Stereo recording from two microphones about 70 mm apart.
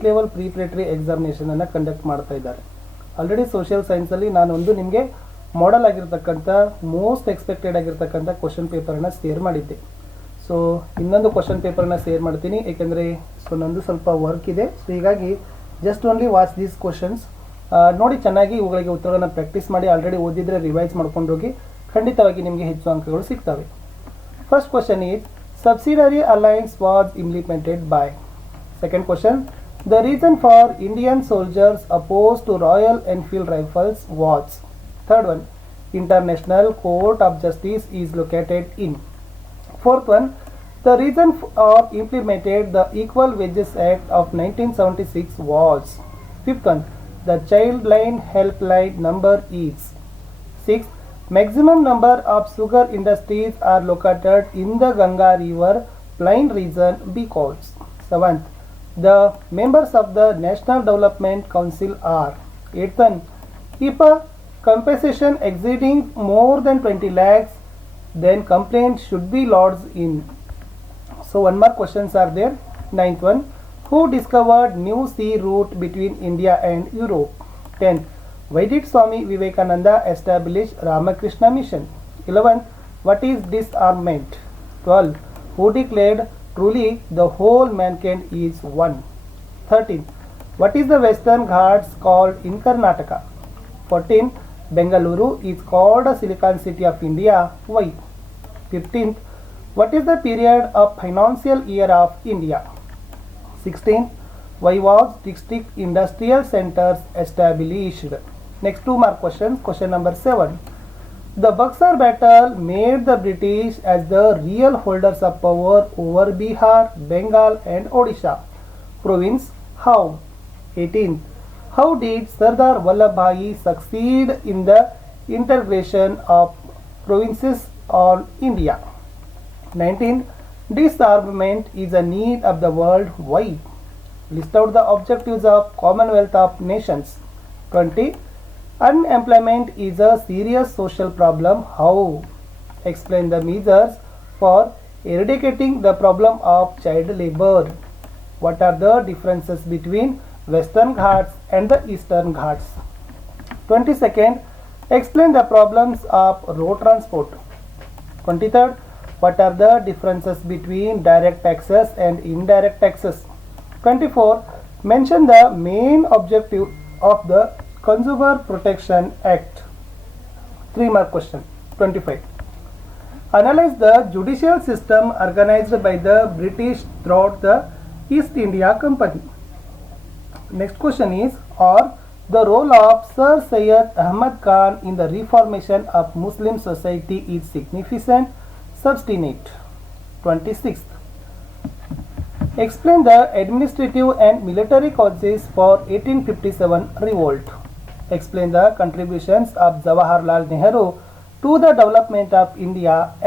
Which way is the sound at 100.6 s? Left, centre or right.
Centre.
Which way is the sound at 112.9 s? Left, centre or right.
Centre.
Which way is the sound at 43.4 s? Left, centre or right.
Right.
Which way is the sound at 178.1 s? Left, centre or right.
Centre.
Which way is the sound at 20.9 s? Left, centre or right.
Centre.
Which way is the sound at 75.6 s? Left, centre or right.
Centre.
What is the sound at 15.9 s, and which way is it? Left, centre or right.
Speech, centre.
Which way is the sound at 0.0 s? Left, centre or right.
Centre.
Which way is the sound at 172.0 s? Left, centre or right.
Centre.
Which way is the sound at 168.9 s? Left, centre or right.
Centre.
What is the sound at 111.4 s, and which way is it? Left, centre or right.
Speech, centre.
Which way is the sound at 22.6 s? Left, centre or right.
Centre.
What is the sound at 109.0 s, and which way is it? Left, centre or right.
Speech, centre.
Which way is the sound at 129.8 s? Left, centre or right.
Centre.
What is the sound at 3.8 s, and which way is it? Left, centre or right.
Speech, centre.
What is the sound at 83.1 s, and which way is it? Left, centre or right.
Speech, centre.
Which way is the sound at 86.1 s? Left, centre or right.
Centre.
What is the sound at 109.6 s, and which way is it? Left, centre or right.
Speech, centre.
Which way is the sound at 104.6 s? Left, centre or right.
Centre.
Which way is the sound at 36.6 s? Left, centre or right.
Centre.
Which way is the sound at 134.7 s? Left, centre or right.
Centre.